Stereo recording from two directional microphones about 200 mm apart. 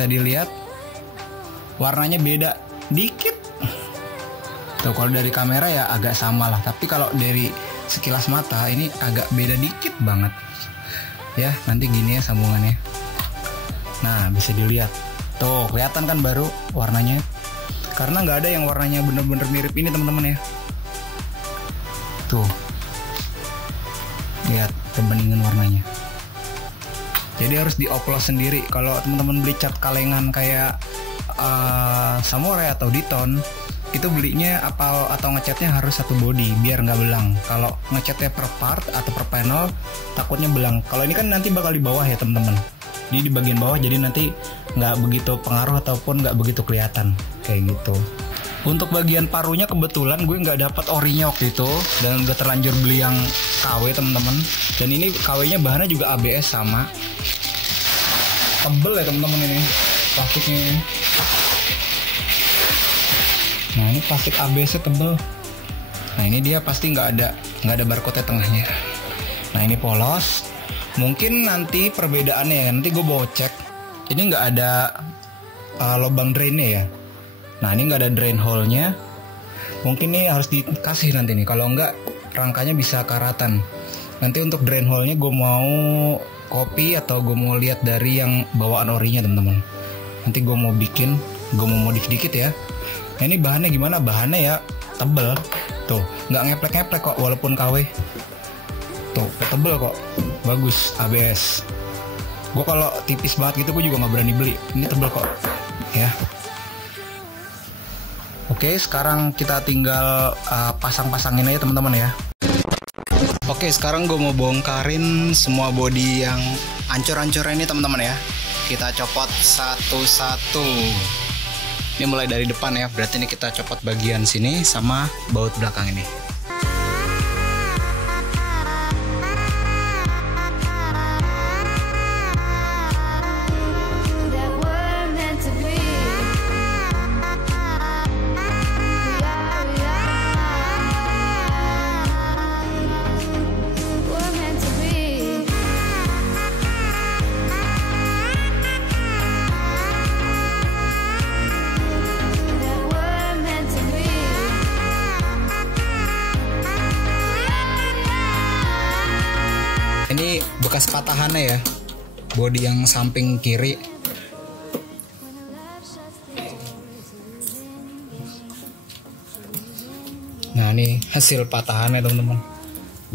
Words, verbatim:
Tadi lihat warnanya beda dikit. Tuh kalau dari kamera ya agak sama lah, tapi kalau dari sekilas mata ini agak beda dikit banget. Ya nanti gini ya sambungannya. Nah bisa dilihat. Tuh kelihatan kan baru warnanya. Karena nggak ada yang warnanya bener-bener mirip ini teman-teman ya. Tuh lihat perbandingan warnanya. Jadi harus dioplos sendiri. Kalau teman-teman beli cat kalengan kayak uh, Samurai atau Diton, itu belinya apa atau ngecatnya harus satu body biar nggak belang. Kalau ngecatnya per part atau per panel takutnya belang. Kalau ini kan nanti bakal di bawah ya teman-teman. Di di bagian bawah jadi nanti nggak begitu pengaruh ataupun nggak begitu kelihatan kayak gitu. Untuk bagian parunya kebetulan gue nggak dapat orinya waktu itu dan udah terlanjur beli yang K W teman-teman. Dan ini K W-nya bahannya juga A B S sama. Tebel ya teman-teman ini plastiknya ini. Nah ini plastik A B S-nya tebel. Nah ini dia pasti nggak ada nggak ada barcode tengahnya. Nah ini polos. Mungkin nanti perbedaannya ya nanti gue bawa cek. Ini nggak ada uh, lubang drainnya ya. Nah ini nggak ada drain hole-nya. Mungkin ini harus dikasih nanti nih. Kalau nggak rangkanya bisa karatan. Nanti untuk drain hole-nya gue mau copy atau gue mau lihat dari yang bawaan orinya teman-teman. Nanti gue mau bikin, gue mau modif dikit ya. Nah ini bahannya gimana? Bahannya ya tebel. Tuh nggak ngeplek-ngeplek kok walaupun K W. Tuh tebel kok. Bagus A B S. Gue kalau tipis banget gitu gue juga nggak berani beli. Ini tebel kok ya. Oke sekarang kita tinggal uh, pasang-pasangin aja teman-teman ya. Oke sekarang gue mau bongkarin semua bodi yang ancur-ancur ini teman-teman ya. Kita copot satu-satu. Ini mulai dari depan ya. Berarti ini kita copot bagian sini sama baut belakang ini. Ini bekas patahannya ya, bodi yang samping kiri. Nah ini hasil patahannya teman-teman.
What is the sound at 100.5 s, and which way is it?
Speech, 40° left (ahead or behind).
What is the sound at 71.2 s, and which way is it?
Speech, 45° left (ahead or behind).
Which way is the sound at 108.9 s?
15° left (ahead or behind).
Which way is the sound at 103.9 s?
Centre (ahead or behind).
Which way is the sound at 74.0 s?
30° left (ahead or behind).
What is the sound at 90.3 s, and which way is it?
Speech, 35° left (ahead or behind).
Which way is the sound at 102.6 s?
25° left (ahead or behind).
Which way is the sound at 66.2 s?
40° left (ahead or behind).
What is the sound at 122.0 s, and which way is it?
Speech, centre (ahead or behind).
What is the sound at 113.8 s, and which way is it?
Speech, 5° left (ahead or behind).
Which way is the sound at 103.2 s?
45° left (ahead or behind).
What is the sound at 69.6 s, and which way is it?
Speech, 30° left (ahead or behind).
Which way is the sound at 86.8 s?
45° left (ahead or behind).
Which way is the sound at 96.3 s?
35° left (ahead or behind).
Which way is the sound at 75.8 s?
35° left (ahead or behind).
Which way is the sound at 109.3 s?
25° left (ahead or behind).